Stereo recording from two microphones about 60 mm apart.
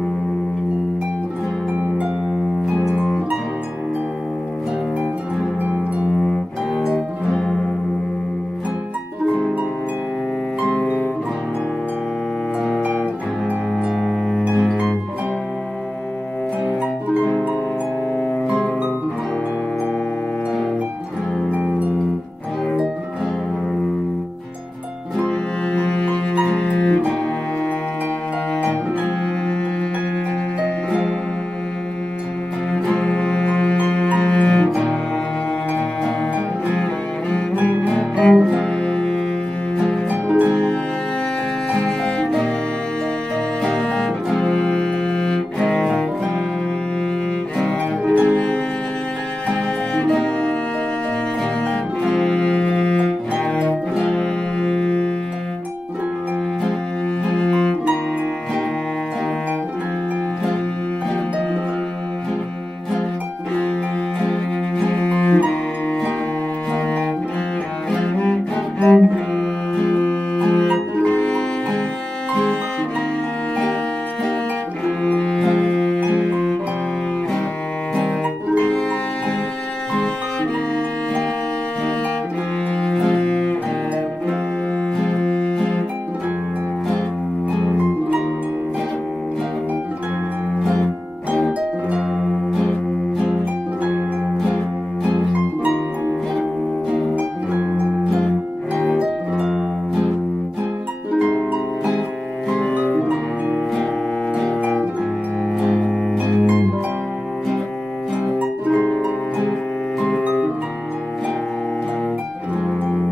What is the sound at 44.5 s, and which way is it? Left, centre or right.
Music, centre.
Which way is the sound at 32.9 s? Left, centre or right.
Centre.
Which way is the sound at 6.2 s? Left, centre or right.
Centre.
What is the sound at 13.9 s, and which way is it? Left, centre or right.
Music, centre.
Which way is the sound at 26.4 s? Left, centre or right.
Centre.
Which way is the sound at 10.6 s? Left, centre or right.
Centre.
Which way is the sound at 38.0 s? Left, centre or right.
Centre.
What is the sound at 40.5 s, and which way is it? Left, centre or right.
Music, centre.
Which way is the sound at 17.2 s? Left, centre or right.
Centre.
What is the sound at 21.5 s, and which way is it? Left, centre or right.
Harp, right.